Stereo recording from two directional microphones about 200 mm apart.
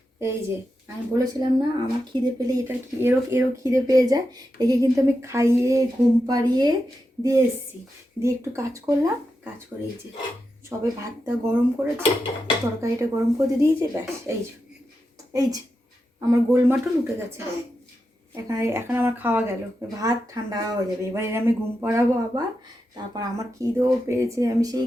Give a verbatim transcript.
এই যে আমি বলেছিলাম না আমার খিদে পেলে এটা এরও এরও খিদে পেয়ে যায়। একে কিন্তু আমি খাইয়ে ঘুম পাড়িয়ে দিয়ে এসেছি, দিয়ে একটু কাজ করলাম, কাজ করে এই যে সবে ভাতটা গরম করেছি, তরকারিটা গরম করে দিয়েছি, ব্যাস এই যে এই যে আমার গোলমাটন উঠে গেছে। এখানে এখন আমার খাওয়া গেল, ভাত ঠান্ডা হয়ে যাবে। এবার আমি ঘুম পাড়াবো আবার, তারপর আমার খিদেও পেয়েছে, আমি সেই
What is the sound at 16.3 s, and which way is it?
Speech, 15° right (ahead or behind).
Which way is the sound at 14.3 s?
15° right (ahead or behind).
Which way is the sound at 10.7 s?
15° right (ahead or behind).